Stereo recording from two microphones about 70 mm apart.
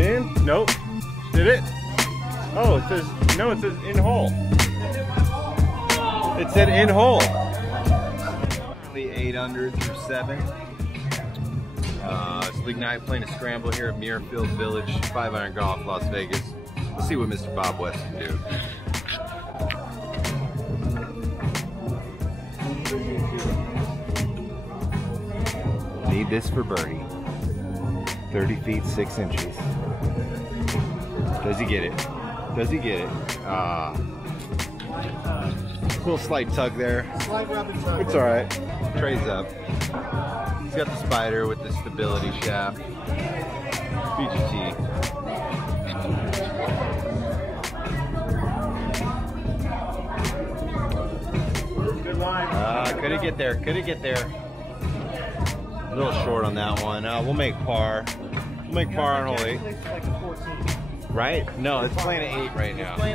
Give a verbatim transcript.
In? Nope. Did it? Oh, it says, no, it says in hole. It said in hole. Eight under through seven. Uh, it's League Night playing a scramble here at Muirfield Village, five iron golf, Las Vegas. Let's see what Mister Bob West can do. Need this for birdie. thirty feet, six inches. Does he get it? Does he get it? Ah. Uh, little slight tug there. Slight rapid tug. It's alright. Trey's up. He's got the Spider with the stability shaft. B G T. Good line. Uh, could it get there? Could it get there? A little short on that one. Uh, we'll make par. We'll make par on hole eight. Right? No, it's playing at eight right now.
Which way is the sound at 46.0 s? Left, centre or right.
Centre.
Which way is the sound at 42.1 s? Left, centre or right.
Centre.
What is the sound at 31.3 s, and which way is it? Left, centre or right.
Speech, centre.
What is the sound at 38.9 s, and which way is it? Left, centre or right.
Music, centre.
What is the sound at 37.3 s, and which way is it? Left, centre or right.
Speech, right.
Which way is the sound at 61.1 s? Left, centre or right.
Right.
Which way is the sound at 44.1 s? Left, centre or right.
Centre.